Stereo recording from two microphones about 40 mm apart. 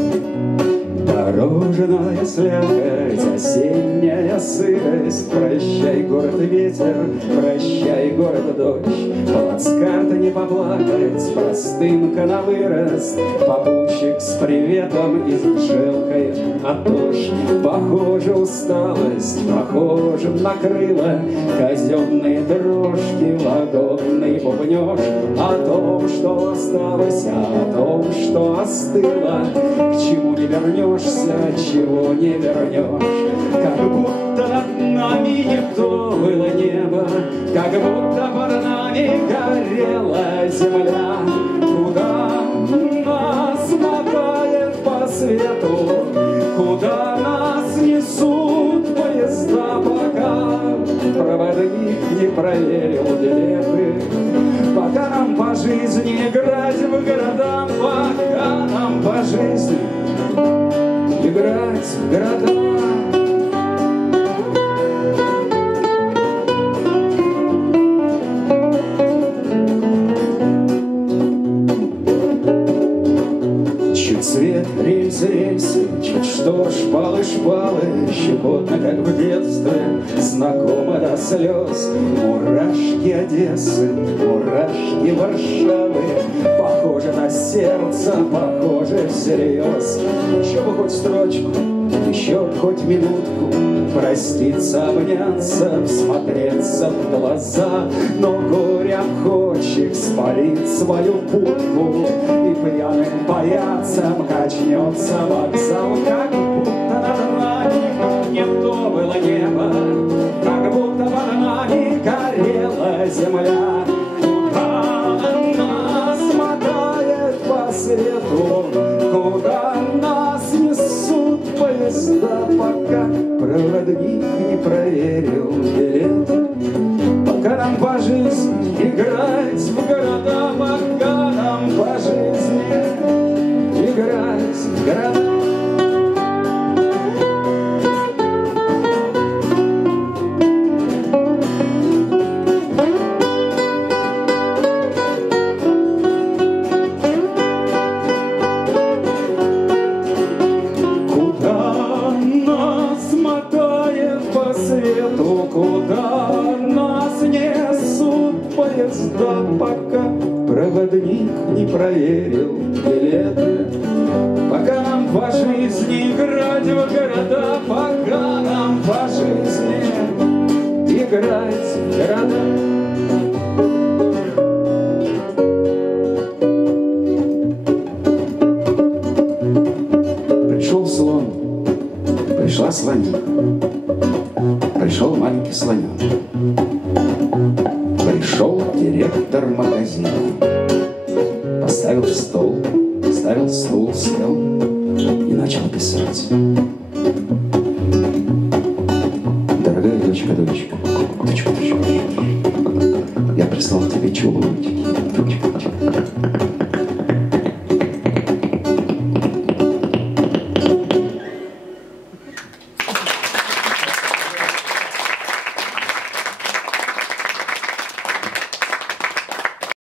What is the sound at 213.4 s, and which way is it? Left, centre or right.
Applause, left.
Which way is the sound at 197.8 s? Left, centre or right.
Centre.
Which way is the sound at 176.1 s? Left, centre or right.
Centre.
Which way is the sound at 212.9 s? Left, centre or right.
Left.